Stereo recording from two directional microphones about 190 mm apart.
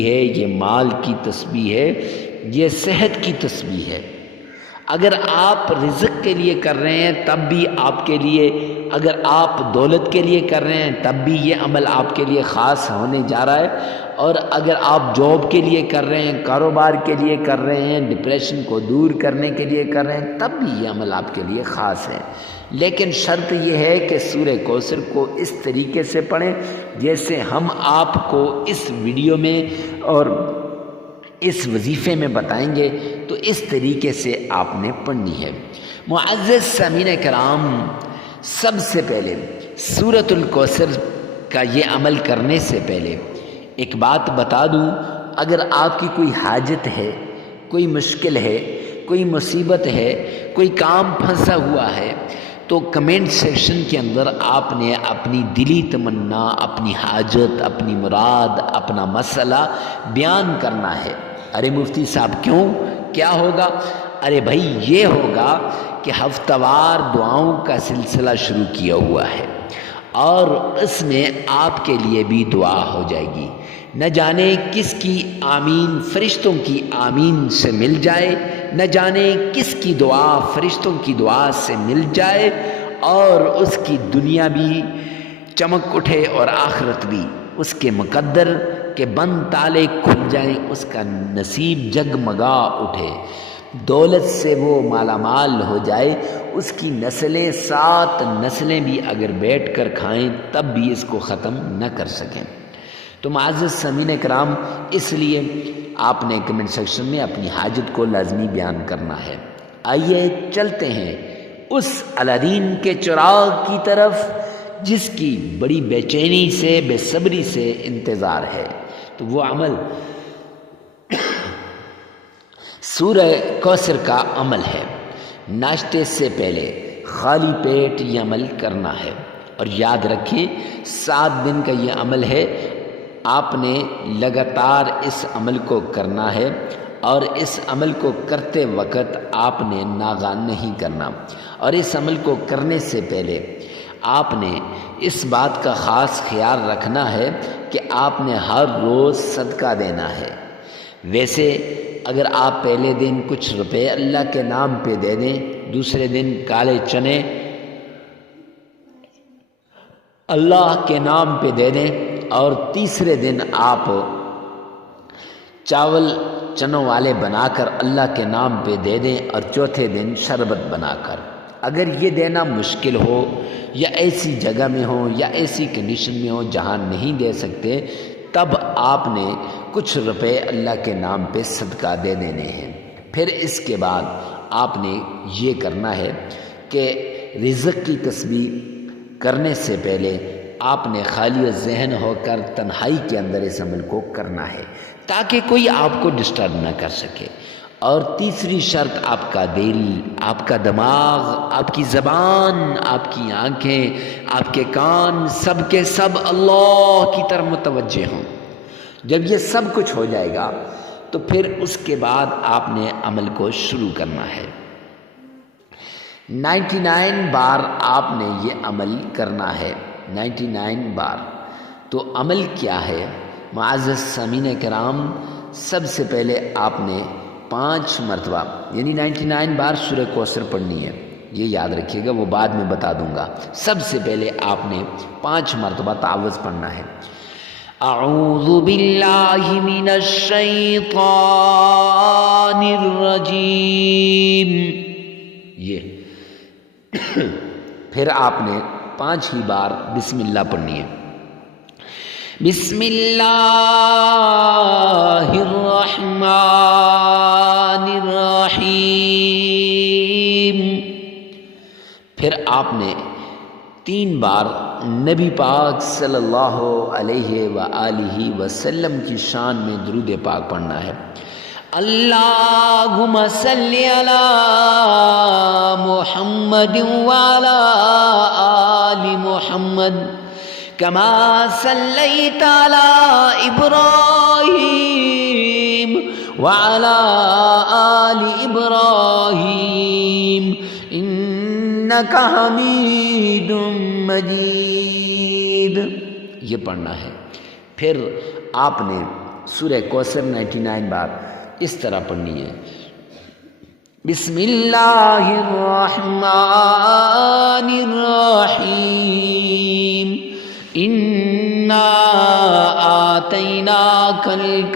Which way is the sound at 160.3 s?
30° left (ahead or behind).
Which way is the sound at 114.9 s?
30° left (ahead or behind).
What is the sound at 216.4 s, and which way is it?
A man's voice, 15° left (ahead or behind).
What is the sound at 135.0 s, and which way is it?
A man's voice, 25° left (ahead or behind).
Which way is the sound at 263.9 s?
30° left (ahead or behind).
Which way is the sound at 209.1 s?
20° left (ahead or behind).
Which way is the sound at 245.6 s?
45° left (ahead or behind).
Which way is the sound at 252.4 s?
30° left (ahead or behind).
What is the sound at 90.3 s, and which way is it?
A man's voice, 40° left (ahead or behind).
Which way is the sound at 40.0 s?
50° left (ahead or behind).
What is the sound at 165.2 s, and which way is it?
A man's voice, 20° left (ahead or behind).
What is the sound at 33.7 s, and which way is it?
A man's voice, 5° left (ahead or behind).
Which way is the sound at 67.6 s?
40° left (ahead or behind).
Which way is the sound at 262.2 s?
30° left (ahead or behind).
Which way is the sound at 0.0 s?
30° left (ahead or behind).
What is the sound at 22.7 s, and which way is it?
A man's voice, 25° left (ahead or behind).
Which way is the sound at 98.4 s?
35° left (ahead or behind).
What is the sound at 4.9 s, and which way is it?
A man's voice, 35° left (ahead or behind).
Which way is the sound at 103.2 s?
30° left (ahead or behind).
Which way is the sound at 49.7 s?
25° left (ahead or behind).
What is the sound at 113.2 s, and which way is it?
A man's voice, 5° left (ahead or behind).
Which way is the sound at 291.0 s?
20° left (ahead or behind).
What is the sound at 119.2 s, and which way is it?
A man's voice, 40° left (ahead or behind).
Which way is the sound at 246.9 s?
50° left (ahead or behind).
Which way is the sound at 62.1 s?
45° left (ahead or behind).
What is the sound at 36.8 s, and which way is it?
A man's voice, 50° left (ahead or behind).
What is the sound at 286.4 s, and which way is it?
Music, 25° left (ahead or behind).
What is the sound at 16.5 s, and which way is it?
A man's voice, 15° left (ahead or behind).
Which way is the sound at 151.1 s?
30° left (ahead or behind).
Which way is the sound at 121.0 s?
45° left (ahead or behind).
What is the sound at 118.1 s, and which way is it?
Speech, 15° left (ahead or behind).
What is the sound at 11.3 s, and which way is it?
A man's voice, 45° left (ahead or behind).